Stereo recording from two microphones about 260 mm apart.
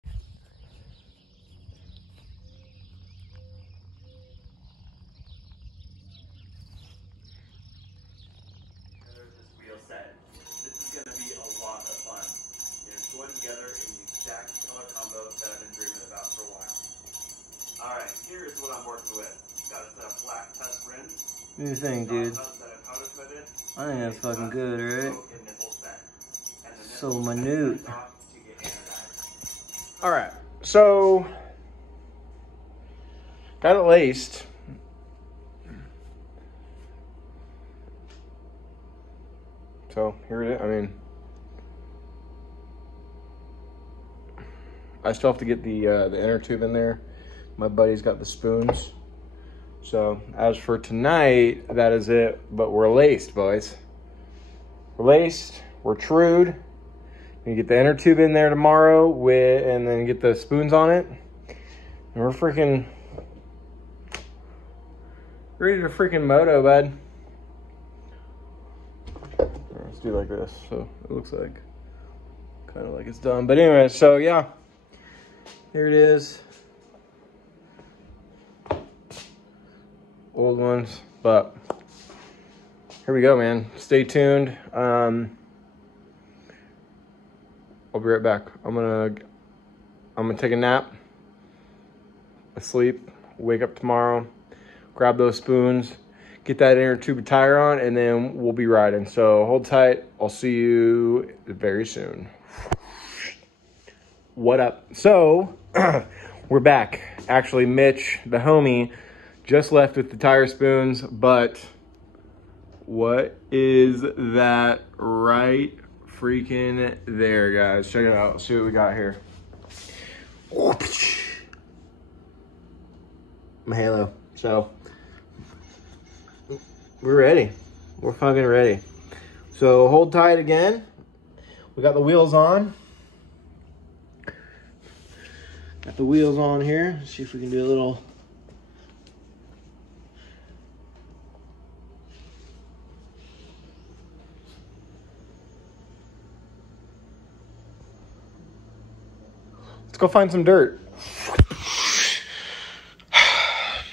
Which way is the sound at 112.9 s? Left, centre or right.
Centre.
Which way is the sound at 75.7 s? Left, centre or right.
Centre.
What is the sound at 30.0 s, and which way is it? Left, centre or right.
Speech, centre.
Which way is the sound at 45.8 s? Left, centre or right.
Centre.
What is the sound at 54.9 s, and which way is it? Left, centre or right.
Speech, centre.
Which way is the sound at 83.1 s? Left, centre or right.
Centre.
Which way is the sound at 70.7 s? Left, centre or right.
Centre.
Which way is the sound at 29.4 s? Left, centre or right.
Left.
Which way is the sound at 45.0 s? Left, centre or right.
Centre.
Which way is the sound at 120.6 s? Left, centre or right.
Centre.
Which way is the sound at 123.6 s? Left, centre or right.
Centre.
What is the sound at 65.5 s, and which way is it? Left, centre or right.
A man's voice, centre.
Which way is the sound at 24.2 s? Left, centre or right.
Centre.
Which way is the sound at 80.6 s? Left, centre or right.
Centre.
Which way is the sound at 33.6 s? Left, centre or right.
Centre.